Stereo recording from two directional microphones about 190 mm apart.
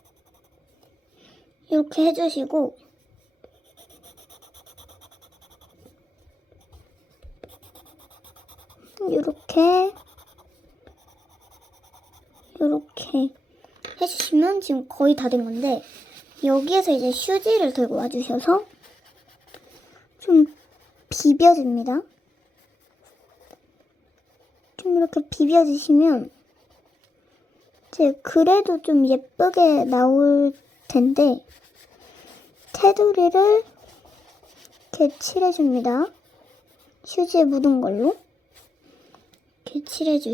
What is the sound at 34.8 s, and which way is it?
A child's voice, 15° left (ahead or behind).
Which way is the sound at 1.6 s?
Centre (ahead or behind).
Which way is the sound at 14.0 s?
5° right (ahead or behind).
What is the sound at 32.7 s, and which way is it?
A child's voice, 15° left (ahead or behind).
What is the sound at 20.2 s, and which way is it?
Writing, 15° left (ahead or behind).